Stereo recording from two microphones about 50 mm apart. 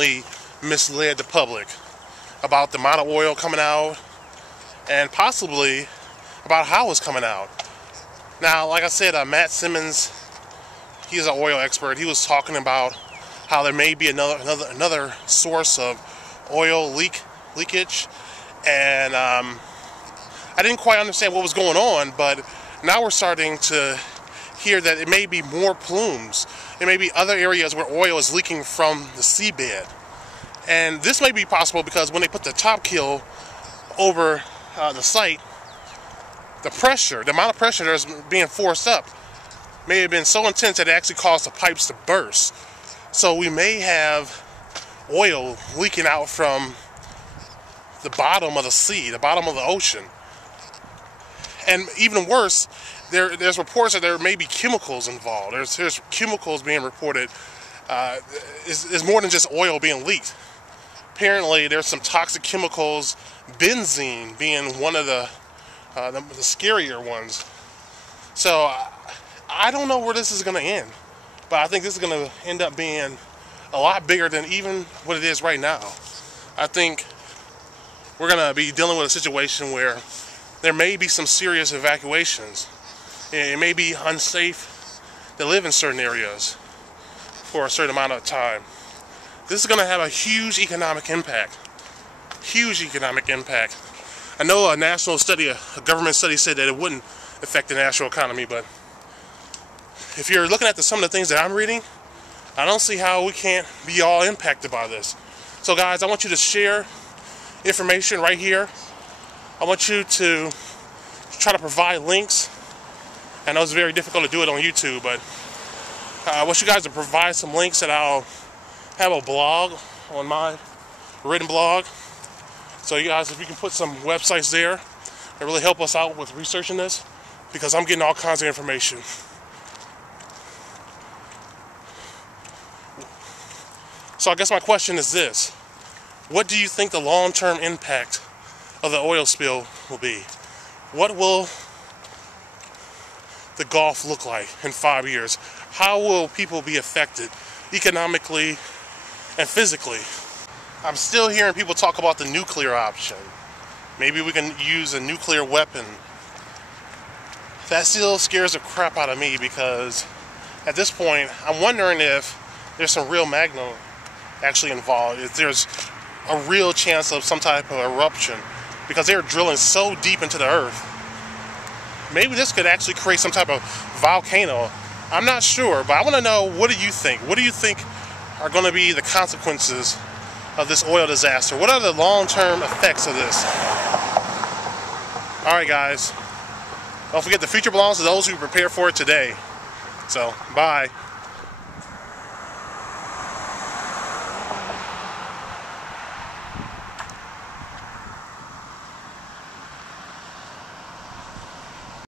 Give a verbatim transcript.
misled the public about the amount of oil coming out and possibly about how it's coming out. Now, like I said, uh, Matt Simmons, he's an oil expert. He was talking about how there may be another another another source of oil leak leakage, and um, I didn't quite understand what was going on, but now we're starting to hear that it may be more plumes. There may be other areas where oil is leaking from the seabed. And this may be possible because when they put the top kill over uh, the site, the pressure, the amount of pressure that's being forced up may have been so intense that it actually caused the pipes to burst. So we may have oil leaking out from the bottom of the sea, the bottom of the ocean. And even worse, there, there's reports that there may be chemicals involved. There's, there's chemicals being reported. Uh, it's, it's more than just oil being leaked. Apparently, there's some toxic chemicals, benzene being one of the, uh, the, the scarier ones. So, uh, I don't know where this is going to end. But I think this is going to end up being a lot bigger than even what it is right now. I think we're going to be dealing with a situation where there may be some serious evacuations. It may be unsafe to live in certain areas for a certain amount of time. This is going to have a huge economic impact. Huge economic impact. I know a national study, a government study said that it wouldn't affect the national economy, but if you're looking at the, some of the things that I'm reading, I don't see how we can't be all impacted by this. So guys, I want you to share information right here. I want you to try to provide links. I know it's very difficult to do it on YouTube, but I want you guys to provide some links, and I'll have a blog on my written blog. So you guys, if you can put some websites there, that really help us out with researching this, because I'm getting all kinds of information. So I guess my question is this: what do you think the long-term impact of the oil spill will be? What will the Gulf look like in five years? How will people be affected economically and physically? I'm still hearing people talk about the nuclear option. Maybe we can use a nuclear weapon. That still scares the crap out of me, because at this point I'm wondering if there's some real magma actually involved, if there's a real chance of some type of eruption, because they're drilling so deep into the earth. Maybe this could actually create some type of volcano. I'm not sure, but I want to know, what do you think? What do you think are going to be the consequences of this oil disaster? What are the long-term effects of this? Alright guys, don't forget the future belongs to those who prepare for it today. So, bye.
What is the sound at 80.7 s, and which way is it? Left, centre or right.
Speech, centre.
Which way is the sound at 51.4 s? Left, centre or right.
Centre.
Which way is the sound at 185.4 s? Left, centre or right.
Centre.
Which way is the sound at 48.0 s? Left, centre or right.
Centre.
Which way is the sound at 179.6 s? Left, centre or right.
Centre.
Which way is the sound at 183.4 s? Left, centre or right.
Right.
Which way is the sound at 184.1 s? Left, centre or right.
Right.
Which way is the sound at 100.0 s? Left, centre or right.
Centre.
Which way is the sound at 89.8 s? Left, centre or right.
Centre.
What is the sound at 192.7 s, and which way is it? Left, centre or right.
Vehicle, left.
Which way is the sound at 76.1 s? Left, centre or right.
Centre.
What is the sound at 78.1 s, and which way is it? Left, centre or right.
Speech, centre.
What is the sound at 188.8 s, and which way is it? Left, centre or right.
Speech, centre.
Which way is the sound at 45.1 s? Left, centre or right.
Centre.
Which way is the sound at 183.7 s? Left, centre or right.
Right.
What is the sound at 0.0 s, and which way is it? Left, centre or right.
A man's voice, centre.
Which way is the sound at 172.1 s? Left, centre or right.
Centre.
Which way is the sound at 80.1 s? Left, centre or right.
Centre.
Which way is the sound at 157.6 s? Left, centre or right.
Centre.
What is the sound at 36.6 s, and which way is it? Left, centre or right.
Speech, centre.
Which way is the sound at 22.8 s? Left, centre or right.
Centre.